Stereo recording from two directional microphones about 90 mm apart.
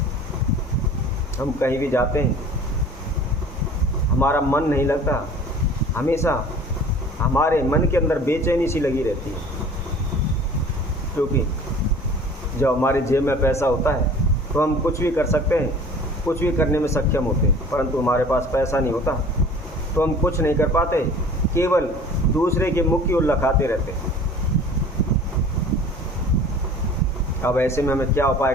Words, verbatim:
हम कहीं भी जाते हैं, हमारा मन नहीं लगता, हमेशा हमारे मन के अंदर बेचैनी सी लगी रहती है, क्योंकि जब हमारे जेब में पैसा होता है तो हम कुछ भी कर सकते हैं, कुछ भी करने में सक्षम होते हैं, परंतु हमारे पास पैसा नहीं होता तो हम कुछ नहीं कर पाते, केवल दूसरे के मुख की ओर लखाते रहते हैं। अब ऐसे में हमें क्या उपाय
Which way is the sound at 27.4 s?
25° left (ahead or behind).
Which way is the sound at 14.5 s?
30° left (ahead or behind).